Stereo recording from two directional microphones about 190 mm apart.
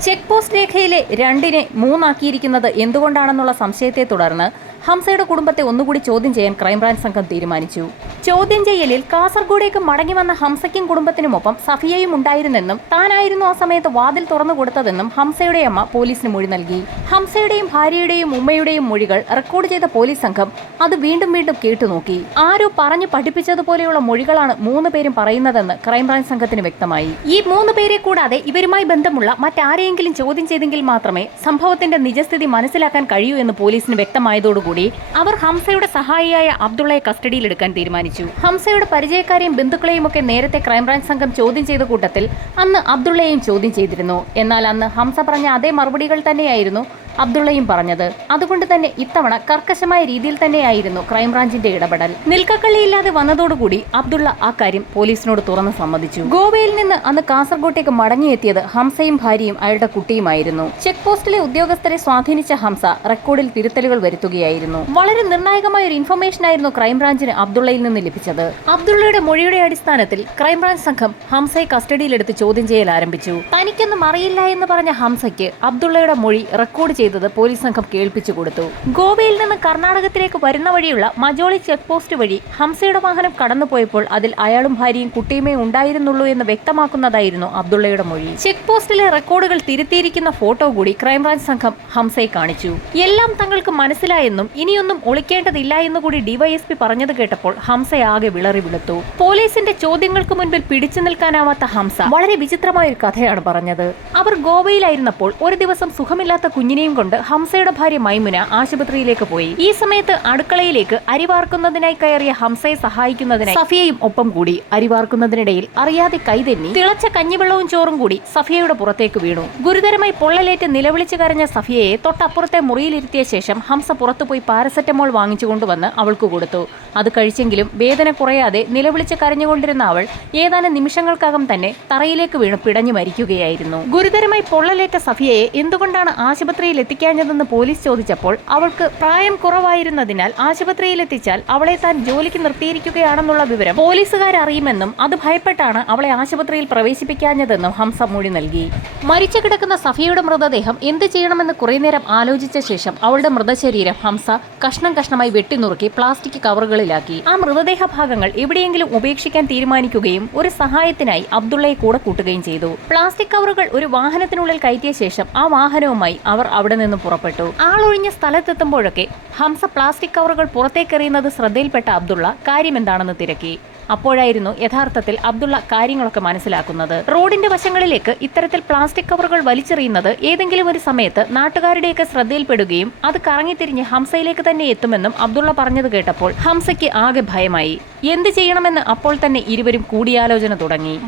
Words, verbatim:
Check post രേഖയിലെ രണ്ടിനെ മൂന്നാക്കിയിരിക്കുന്നത് എന്തുകൊണ്ടാണെന്നുള്ള സംശയത്തെ തുടർന്ന് ഹംസയുടെ കുടുംബത്തെ ഒന്നുകൂടി ചോദ്യം ചെയ്യാൻ ക്രൈംബ്രാഞ്ച് സംഘം തീരുമാനിച്ചു. ചോദ്യം ചെയ്യലിൽ കാസർഗോഡേക്ക് മടങ്ങി വന്ന ഹംസയ്ക്കും കുടുംബത്തിനുമൊപ്പം സഫിയയും ഉണ്ടായിരുന്നെന്നും താനായിരുന്നു ആ സമയത്ത് വാതിൽ തുറന്നു കൊടുത്തതെന്നും ഹംസയുടെ അമ്മ പോലീസിന് മൊഴി നൽകി. ഹംസയുടെയും ഭാര്യയുടെയും ഉമ്മയുടെയും മൊഴികൾ റെക്കോർഡ് ചെയ്ത പോലീസ് സംഘം അത് വീണ്ടും വീണ്ടും കേട്ടുനോക്കി. ആരോ പറഞ്ഞു പഠിപ്പിച്ചതുപോലെയുള്ള മൊഴികളാണ് മൂന്ന് പേരും പറയുന്നതെന്ന് ക്രൈംബ്രാഞ്ച് സംഘത്തിന് വ്യക്തമായി. ഈ മൂന്ന് പേരെ കൂടാതെ ഇവരുമായി ബന്ധമുള്ള മറ്റാരെയെങ്കിലും ചോദ്യം ചെയ്തെങ്കിൽ മാത്രമേ സംഭവത്തിന്റെ നിജസ്ഥിതി മനസ്സിലാക്കാൻ കഴിയൂ എന്ന് പോലീസിന് വ്യക്തമായതോടുകൂടി അവർ ഹംസയുടെ സഹായിയായ അബ്ദുള്ളയെ കസ്റ്റഡിയിലെടുക്കാൻ തീരുമാനിച്ചു. ഹംസയുടെ പരിചയക്കാരെയും ബന്ധുക്കളെയും ഒക്കെ നേരത്തെ ക്രൈംബ്രാഞ്ച് സംഘം ചോദ്യം ചെയ്ത കൂട്ടത്തിൽ അന്ന് അബ്ദുള്ളയെയും ചോദ്യം ചെയ്തിരുന്നു. എന്നാൽ അന്ന് ഹംസ പറഞ്ഞ അതേ മറുപടികൾ തന്നെയായിരുന്നു അബ്ദുള്ളയും പറഞ്ഞത്. അതുകൊണ്ട് തന്നെ ഇത്തവണ കർക്കശമായ രീതിയിൽ തന്നെയായിരുന്നു ക്രൈംബ്രാഞ്ചിന്റെ ഇടപെടൽ. നിൽക്കക്കള്ളിയില്ലാതെ വന്നതോടുകൂടി അബ്ദുള്ള ആ കാര്യം പോലീസിനോട് തുറന്ന് സമ്മതിച്ചു. ഗോവയിൽ നിന്ന് അന്ന് കാസർഗോട്ടേക്ക് മടങ്ങിയെത്തിയത് ഹംസയും ഭാര്യയും അയാളുടെ കുട്ടിയുമായിരുന്നു. ചെക്ക് പോസ്റ്റിലെ ഉദ്യോഗസ്ഥരെ സ്വാധീനിച്ച ഹംസ റെക്കോർഡിൽ തിരുത്തലുകൾ വരുത്തുകയായിരുന്നു. വളരെ നിർണായകമായ ഒരു ഇൻഫർമേഷൻ ആയിരുന്നു ക്രൈംബ്രാഞ്ചിന് അബ്ദുള്ളയിൽ നിന്ന് ലഭിച്ചത്. അബ്ദുള്ളയുടെ മൊഴിയുടെ അടിസ്ഥാനത്തിൽ ക്രൈംബ്രാഞ്ച് സംഘം ഹംസയെ കസ്റ്റഡിയിലെടുത്ത് ചോദ്യം ചെയ്യൽ ആരംഭിച്ചു. തനിക്കൊന്നും അറിയില്ല എന്ന് പറഞ്ഞ ഹംസയ്ക്ക് അബ്ദുള്ളയുടെ മൊഴി റെക്കോർഡ് ചെയ്തത് പോലീസ് സംഘം കേൾപ്പിച്ചു കൊടുത്തു. ഗോവയിൽ നിന്ന് കർണാടകത്തിലേക്ക് വരുന്ന വഴിയുള്ള മജോളി ചെക്ക് പോസ്റ്റ് വഴി ഹംസയുടെ വാഹനം കടന്നുപോയപ്പോൾ അതിൽ അയാളും ഭാര്യയും കുട്ടിയുമേ ഉണ്ടായിരുന്നുള്ളൂ എന്ന് വ്യക്തമാക്കുന്നതായിരുന്നു അബ്ദുള്ളയുടെ മൊഴി. ചെക്ക് പോസ്റ്റിലെ റെക്കോർഡുകൾ തിരുത്തിയിരിക്കുന്ന ഫോട്ടോ കൂടി ക്രൈംബ്രാഞ്ച് സംഘം ഹംസയെ കാണിച്ചു. എല്ലാം തങ്ങൾക്ക് മനസ്സിലായെന്നും ഇനിയൊന്നും ഒളിക്കേണ്ടതില്ല എന്നുകൂടി ഡിവൈഎസ്പി പറഞ്ഞത് കേട്ടപ്പോൾ ഹംസയാകെ വിളറി വിളുത്തു. പോലീസിന്റെ ചോദ്യങ്ങൾക്ക് മുൻപിൽ പിടിച്ചു നിൽക്കാനാവാത്ത ഹംസ വളരെ വിചിത്രമായ ഒരു കഥയാണ് പറഞ്ഞത്. അവർ ഗോവയിലായിരുന്നപ്പോൾ ഒരു ദിവസം സുഖമില്ലാത്ത കുഞ്ഞിനെയും കൊണ്ട് ഹംസയുടെ ഭാര്യ മൈമുന ആശുപത്രിയിലേക്ക് പോയി. ഈ സമയത്ത് അടുക്കളയിലേക്ക് അരിവാർക്കുന്നതിനായി കയറിയ ഹംസയെ സഹായിക്കുന്നതിനായി സഫിയയും ഒപ്പം കൂടി. അരിവാർക്കുന്നതിനിടയിൽ അറിയാതെ കൈതെന്നി തിളച്ച കഞ്ഞിവെള്ളവും ചോറും കൂടി സഫിയയുടെ പുറത്തേക്ക് വീണു. ഗുരുതരമായി പൊള്ളലേറ്റ് നിലവിളിച്ചു കരഞ്ഞ സഫിയയെ തൊട്ടപ്പുറത്തെ മുറിയിലിരുത്തിയ ശേഷം ഹംസ പുറത്തുപോയി പാരസെറ്റമോൾ വാങ്ങിച്ചു കൊണ്ടുവന്ന് അവൾക്ക് കൊടുത്തു. അത് കഴിച്ചെങ്കിലും വേദന കുറയാതെ നിലവിളിച്ച് കരഞ്ഞുകൊണ്ടിരുന്ന അവൾ ഏതാനും നിമിഷങ്ങൾക്കകം തന്നെ തറയിലേക്ക് വീണ് പിടഞ്ഞു മരിക്കുകയായിരുന്നു. ഗുരുതരമായി പൊള്ളലേറ്റ സഫിയയെ എന്തുകൊണ്ടാണ് ആശുപത്രിയിൽ എത്തിക്കാഞ്ഞതെന്ന് പോലീസ് ചോദിച്ചപ്പോൾ അവൾക്ക് പ്രായം കുറവായിരുന്നതിനാൽ ആശുപത്രിയിൽ എത്തിച്ചാൽ അവളെ താൻ ജോലിക്ക് നിർത്തിയിരിക്കുകയാണെന്നുള്ള വിവരം പോലീസുകാർ അറിയുമെന്നും അത് ഭയപ്പെട്ടാണ് അവളെ ആശുപത്രിയിൽ പ്രവേശിപ്പിക്കാഞ്ഞതെന്നും ഹംസ മൊഴി നൽകി. മരിച്ചു കിടക്കുന്ന സഫിയയുടെ മൃതദേഹം എന്ത് ചെയ്യണമെന്ന് കുറെ നേരം ആലോചിച്ച ശേഷം അവളുടെ മൃതശരീരം ഹംസ കഷ്ണം കഷ്ണമായി വെട്ടിനുറുക്കി പ്ലാസ്റ്റിക് കവറുകളിലാക്കി. ആ മൃതദേഹ ഭാഗങ്ങൾ എവിടെയെങ്കിലും ഉപേക്ഷിക്കാൻ തീരുമാനിക്കുകയും ഒരു സഹായത്തിനായി അബ്ദുള്ളയെ കൂടെ കൂട്ടുകയും ചെയ്തു. പ്ലാസ്റ്റിക് കവറുകൾ ഒരു വാഹനത്തിനുള്ളിൽ കയറ്റിയ ശേഷം ആ വാഹനവുമായി അവർ അവിടെ നിന്ന് പുറപ്പെട്ടു. ആളൊഴിഞ്ഞ സ്ഥലത്തെത്തുമ്പോഴൊക്കെ ഹംസ പ്ലാസ്റ്റിക് കവറുകൾ പുറത്തേക്കെറിയുന്നത് ശ്രദ്ധയിൽപ്പെട്ട അബ്ദുള്ള കാര്യമെന്താണെന്ന് തിരക്കി. അപ്പോഴായിരുന്നു യഥാർത്ഥത്തിൽ അബ്ദുള്ള കാര്യങ്ങളൊക്കെ മനസ്സിലാക്കുന്നത്. റോഡിന്റെ വശങ്ങളിലേക്ക് ഇത്തരത്തിൽ പ്ലാസ്റ്റിക് കവറുകൾ വലിച്ചെറിയുന്നത് ഏതെങ്കിലും ഒരു സമയത്ത് നാട്ടുകാരുടെയൊക്കെ ശ്രദ്ധയിൽപ്പെടുകയും അത് കറങ്ങിത്തിരിഞ്ഞ് ഹംസയിലേക്ക് തന്നെ എത്തുമെന്നും അബ്ദുള്ള പറഞ്ഞത് കേട്ടപ്പോൾ ഹംസയ്ക്ക് ആകെ ഭയമായി. എന്ത് ചെയ്യണമെന്ന് അപ്പോൾ തന്നെ ഇരുവരും കൂടിയാലോചന തുടങ്ങി.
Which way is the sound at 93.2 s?
30° right (ahead or behind).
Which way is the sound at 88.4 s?
30° right (ahead or behind).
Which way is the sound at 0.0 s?
35° right (ahead or behind).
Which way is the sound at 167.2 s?
30° right (ahead or behind).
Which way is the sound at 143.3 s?
30° right (ahead or behind).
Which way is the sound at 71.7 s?
35° right (ahead or behind).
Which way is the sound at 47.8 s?
25° right (ahead or behind).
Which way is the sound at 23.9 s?
25° right (ahead or behind).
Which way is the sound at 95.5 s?
30° right (ahead or behind).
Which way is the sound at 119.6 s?
30° right (ahead or behind).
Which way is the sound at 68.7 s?
35° right (ahead or behind).